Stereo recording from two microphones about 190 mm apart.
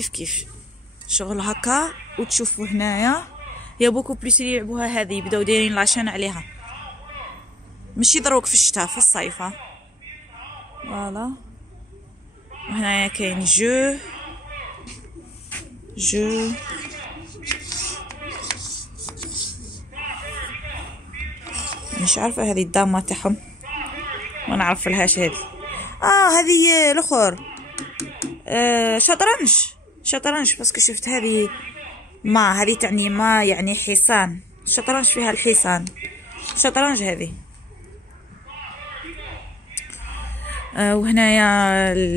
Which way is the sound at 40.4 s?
10° left (ahead or behind).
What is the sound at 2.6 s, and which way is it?
Speech, 15° left (ahead or behind).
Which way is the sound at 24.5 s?
5° left (ahead or behind).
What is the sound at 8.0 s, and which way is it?
Speech, centre (ahead or behind).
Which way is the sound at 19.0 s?
25° left (ahead or behind).